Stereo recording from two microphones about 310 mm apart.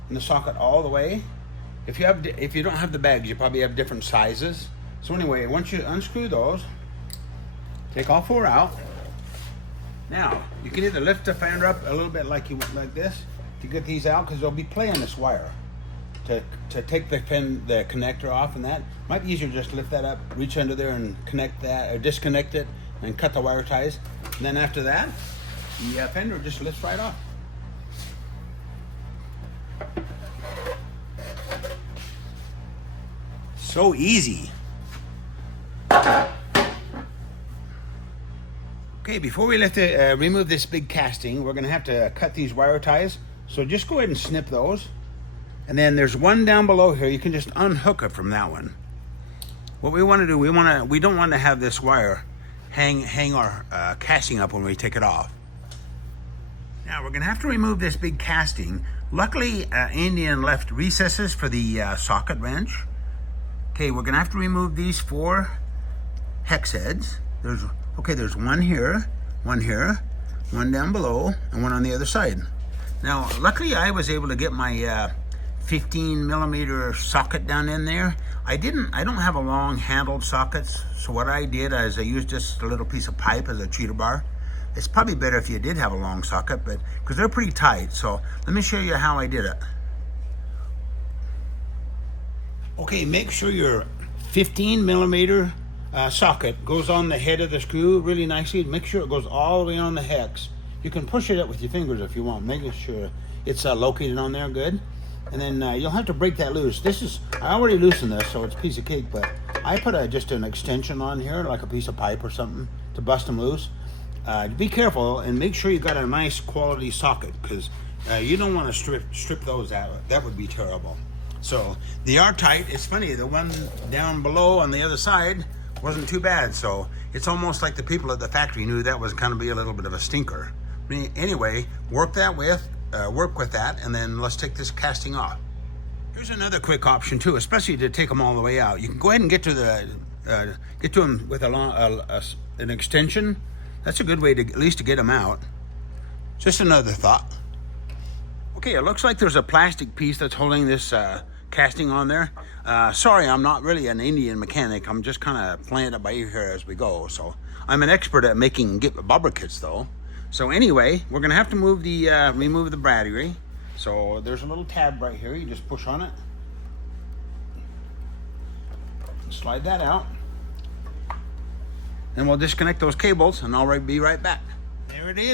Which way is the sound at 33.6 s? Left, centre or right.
Left.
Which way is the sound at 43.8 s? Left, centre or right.
Left.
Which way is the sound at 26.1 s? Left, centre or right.
Centre.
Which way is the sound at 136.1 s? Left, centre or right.
Left.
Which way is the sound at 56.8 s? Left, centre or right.
Centre.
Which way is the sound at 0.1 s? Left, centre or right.
Left.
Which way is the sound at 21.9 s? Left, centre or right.
Left.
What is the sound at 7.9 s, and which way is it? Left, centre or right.
Speech, left.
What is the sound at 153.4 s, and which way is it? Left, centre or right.
Speech, left.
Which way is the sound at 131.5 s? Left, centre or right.
Centre.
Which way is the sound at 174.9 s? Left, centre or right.
Left.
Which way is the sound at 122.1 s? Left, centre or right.
Left.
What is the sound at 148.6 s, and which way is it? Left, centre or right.
Speech, left.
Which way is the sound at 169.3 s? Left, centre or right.
Left.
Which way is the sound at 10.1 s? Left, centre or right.
Left.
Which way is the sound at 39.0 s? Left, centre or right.
Left.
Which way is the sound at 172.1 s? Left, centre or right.
Left.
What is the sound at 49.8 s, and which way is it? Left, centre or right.
Speech, left.